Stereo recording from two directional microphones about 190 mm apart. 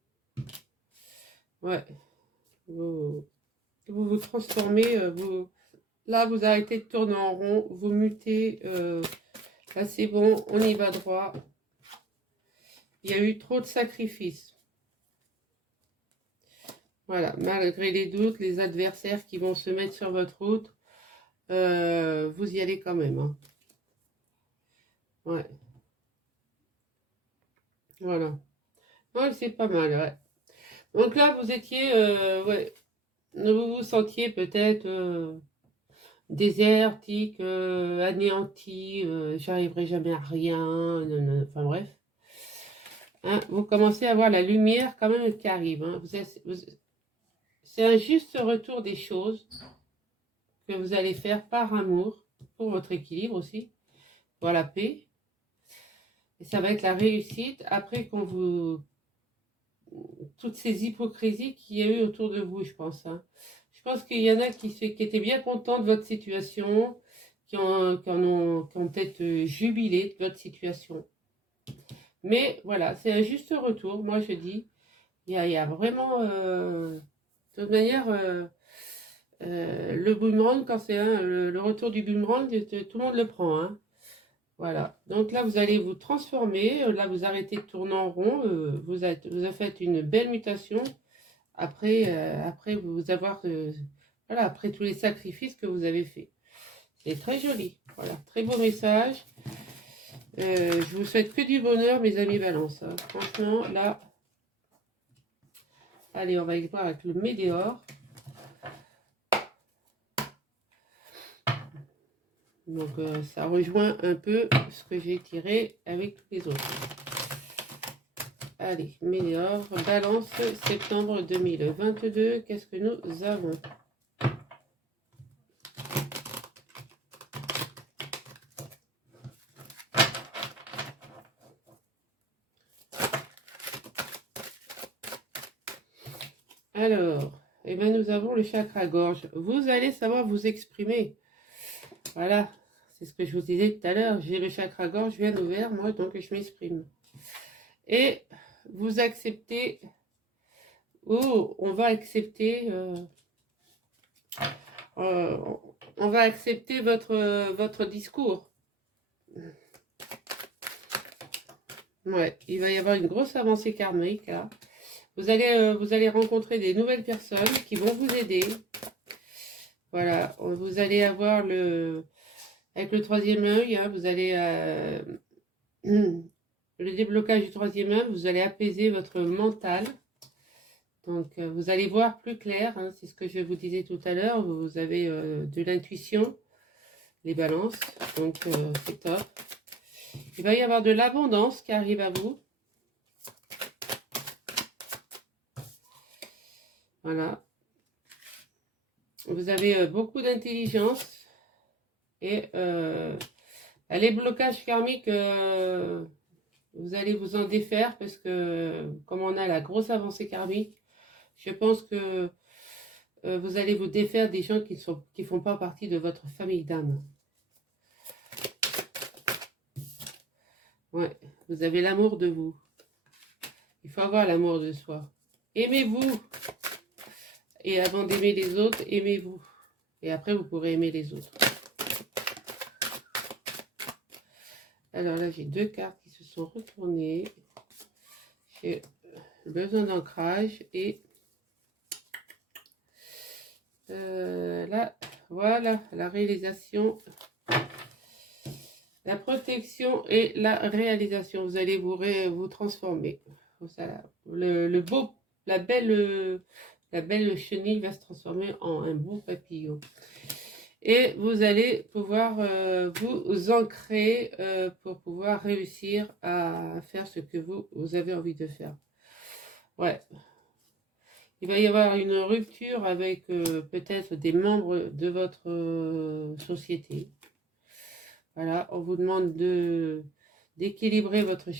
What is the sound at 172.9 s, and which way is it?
Speech, 45° right (ahead or behind).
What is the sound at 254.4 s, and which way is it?
Speech, 40° right (ahead or behind).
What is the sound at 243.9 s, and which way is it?
Speech, 50° right (ahead or behind).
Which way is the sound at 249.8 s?
50° right (ahead or behind).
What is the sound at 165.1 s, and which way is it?
Speech, 40° right (ahead or behind).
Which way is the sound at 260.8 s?
50° right (ahead or behind).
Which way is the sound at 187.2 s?
45° right (ahead or behind).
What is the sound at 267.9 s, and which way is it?
Speech, 50° right (ahead or behind).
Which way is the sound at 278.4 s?
45° right (ahead or behind).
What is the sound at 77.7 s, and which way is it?
Speech, 55° right (ahead or behind).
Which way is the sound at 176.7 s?
40° right (ahead or behind).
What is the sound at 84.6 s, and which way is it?
Speech, 40° right (ahead or behind).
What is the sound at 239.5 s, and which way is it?
Speech, 45° right (ahead or behind).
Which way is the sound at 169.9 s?
45° right (ahead or behind).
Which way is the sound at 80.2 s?
50° right (ahead or behind).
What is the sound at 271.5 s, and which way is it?
Speech, 40° right (ahead or behind).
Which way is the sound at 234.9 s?
45° right (ahead or behind).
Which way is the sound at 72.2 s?
40° right (ahead or behind).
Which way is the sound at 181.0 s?
40° right (ahead or behind).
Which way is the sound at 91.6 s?
45° right (ahead or behind).